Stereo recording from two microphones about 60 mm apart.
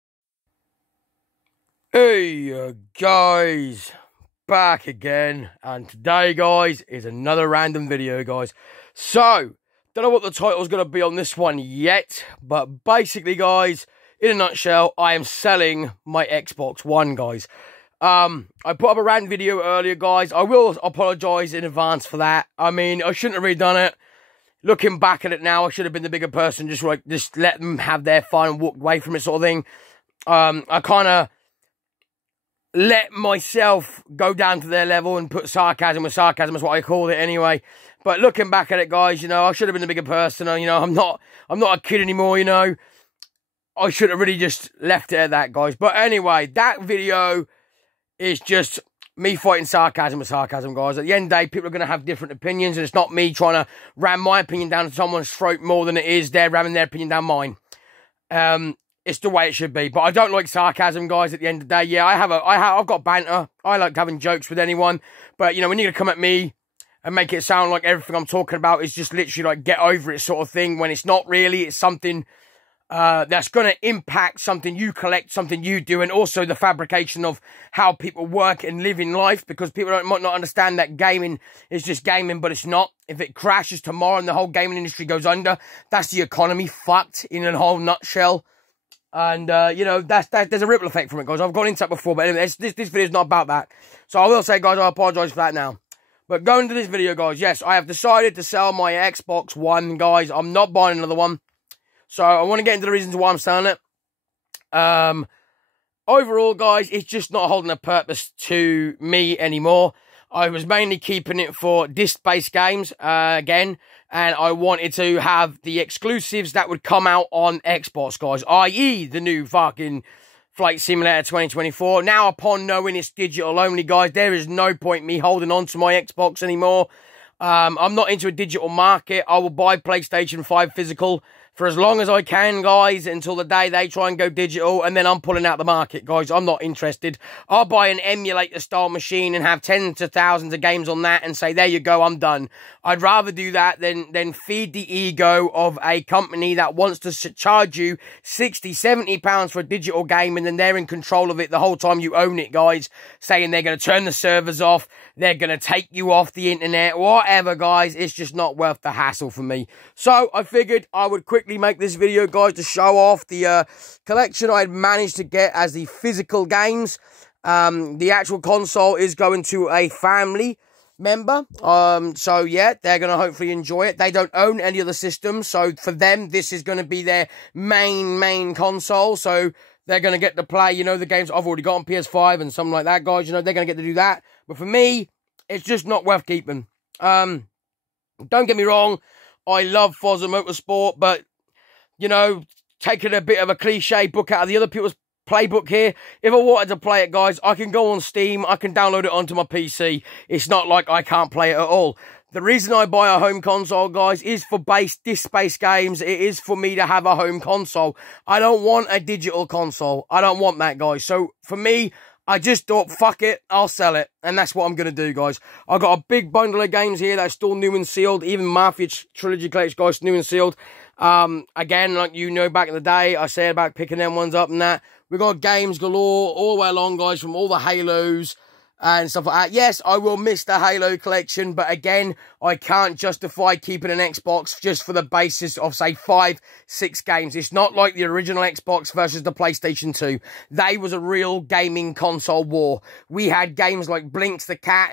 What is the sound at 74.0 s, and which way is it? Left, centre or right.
Speech, left.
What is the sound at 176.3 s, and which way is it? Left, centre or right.
Speech, left.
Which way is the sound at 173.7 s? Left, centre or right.
Left.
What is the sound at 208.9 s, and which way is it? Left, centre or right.
Speech, left.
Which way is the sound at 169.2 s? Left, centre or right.
Left.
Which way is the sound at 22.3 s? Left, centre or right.
Left.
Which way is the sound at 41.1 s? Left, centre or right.
Left.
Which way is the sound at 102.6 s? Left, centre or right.
Left.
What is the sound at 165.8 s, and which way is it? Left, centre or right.
Speech, left.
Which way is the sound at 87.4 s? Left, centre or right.
Left.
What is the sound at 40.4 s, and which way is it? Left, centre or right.
Speech, centre.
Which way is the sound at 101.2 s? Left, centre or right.
Left.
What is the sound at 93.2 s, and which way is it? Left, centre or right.
Speech, left.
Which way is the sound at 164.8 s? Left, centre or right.
Left.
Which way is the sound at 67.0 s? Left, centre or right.
Left.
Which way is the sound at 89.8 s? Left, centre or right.
Left.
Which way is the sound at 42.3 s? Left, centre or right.
Left.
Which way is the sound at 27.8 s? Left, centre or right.
Left.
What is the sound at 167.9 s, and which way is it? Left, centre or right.
Speech, left.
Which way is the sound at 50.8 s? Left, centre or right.
Left.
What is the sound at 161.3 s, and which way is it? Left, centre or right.
Speech, left.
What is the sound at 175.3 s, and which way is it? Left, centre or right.
Speech, left.